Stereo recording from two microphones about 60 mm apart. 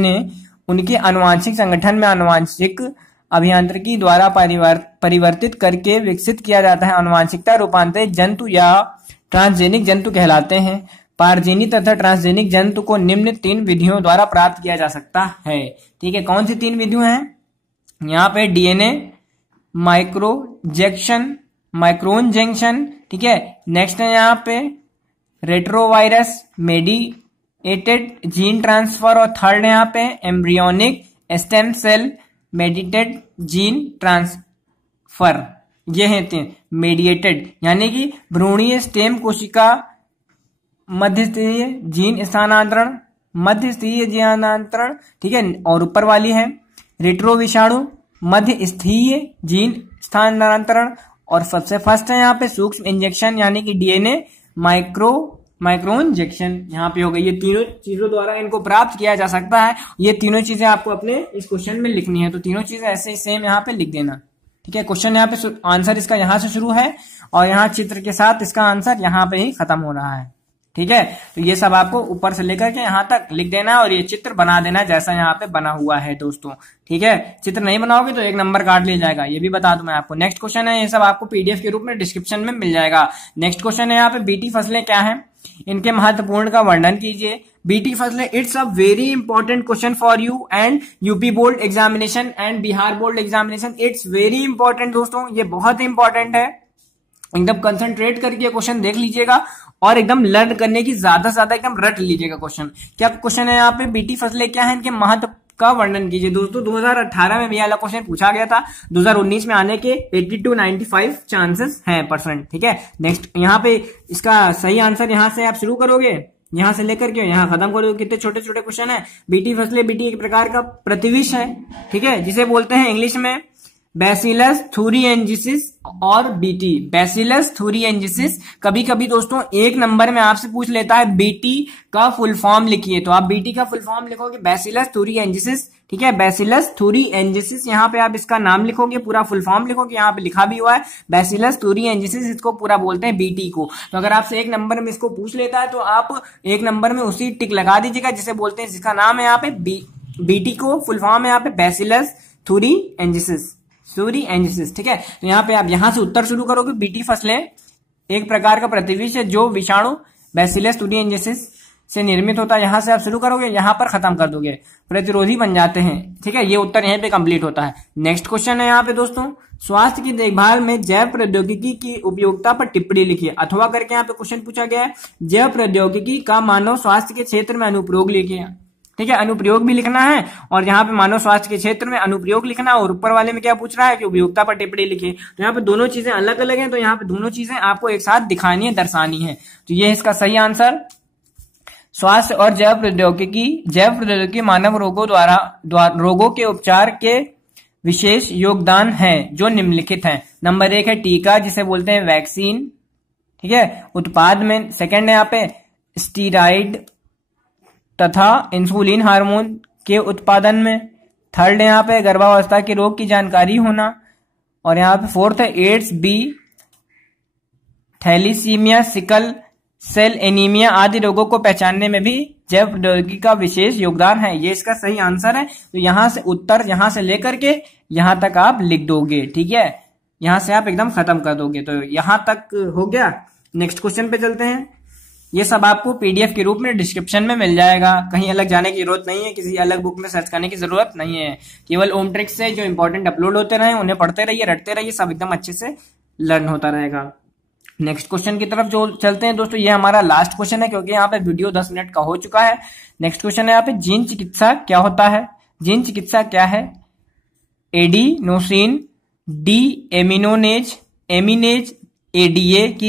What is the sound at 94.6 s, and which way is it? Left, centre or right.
Speech, left.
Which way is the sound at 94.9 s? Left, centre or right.
Left.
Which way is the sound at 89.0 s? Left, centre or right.
Left.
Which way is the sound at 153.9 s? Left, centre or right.
Left.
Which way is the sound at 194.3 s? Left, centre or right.
Centre.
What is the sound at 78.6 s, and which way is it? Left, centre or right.
Speech, left.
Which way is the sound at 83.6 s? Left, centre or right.
Left.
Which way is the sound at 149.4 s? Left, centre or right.
Left.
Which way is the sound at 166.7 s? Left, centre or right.
Centre.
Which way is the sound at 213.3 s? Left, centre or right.
Left.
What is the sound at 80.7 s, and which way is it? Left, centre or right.
Speech, centre.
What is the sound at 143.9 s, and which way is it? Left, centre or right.
Speech, centre.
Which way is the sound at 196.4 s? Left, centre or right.
Left.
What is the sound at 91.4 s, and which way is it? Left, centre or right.
Speech, left.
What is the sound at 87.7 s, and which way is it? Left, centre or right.
Speech, centre.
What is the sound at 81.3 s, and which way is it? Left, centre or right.
Speech, right.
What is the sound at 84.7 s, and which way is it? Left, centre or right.
Speech, left.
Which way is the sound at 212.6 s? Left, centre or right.
Left.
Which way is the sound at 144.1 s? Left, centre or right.
Right.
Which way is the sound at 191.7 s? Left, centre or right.
Left.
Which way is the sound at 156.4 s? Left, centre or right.
Left.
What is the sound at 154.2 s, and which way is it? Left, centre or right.
A woman's voice, centre.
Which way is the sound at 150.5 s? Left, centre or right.
Left.